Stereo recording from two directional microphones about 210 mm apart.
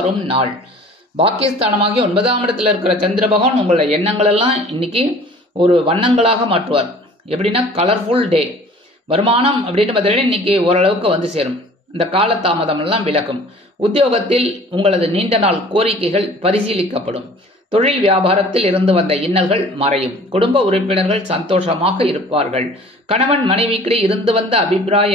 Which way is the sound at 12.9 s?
25° right (ahead or behind).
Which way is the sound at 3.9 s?
25° right (ahead or behind).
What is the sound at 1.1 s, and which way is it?
A man's voice, 25° right (ahead or behind).